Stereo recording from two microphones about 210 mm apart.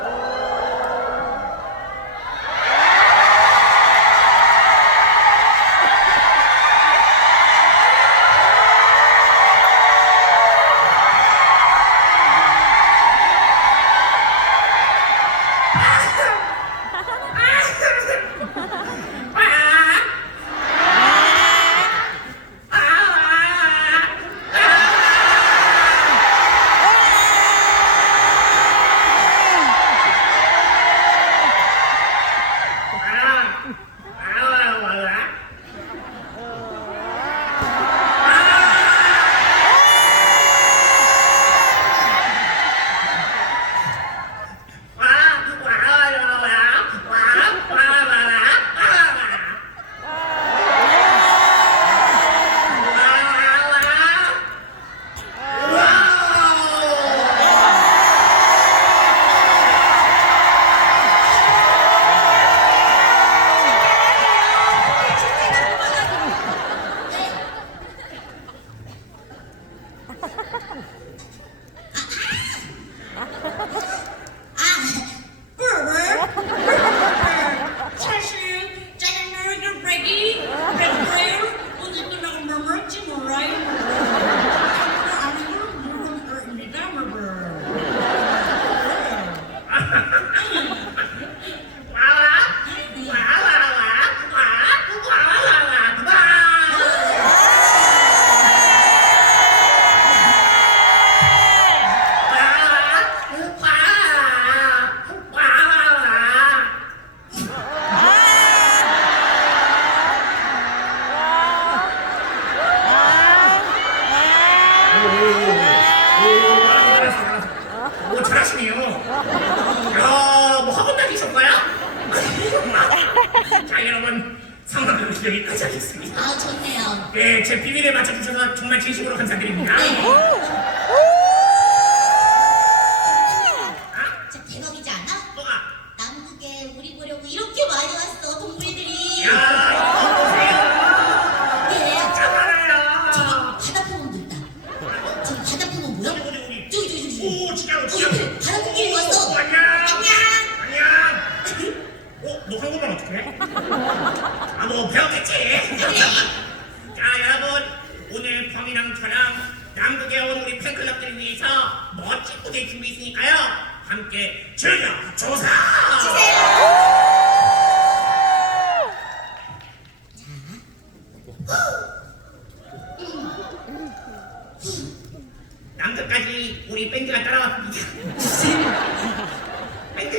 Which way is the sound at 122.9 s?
30° left (ahead or behind).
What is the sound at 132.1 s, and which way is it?
Music, 30° left (ahead or behind).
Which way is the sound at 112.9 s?
25° left (ahead or behind).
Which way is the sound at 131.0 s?
45° left (ahead or behind).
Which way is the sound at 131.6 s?
45° left (ahead or behind).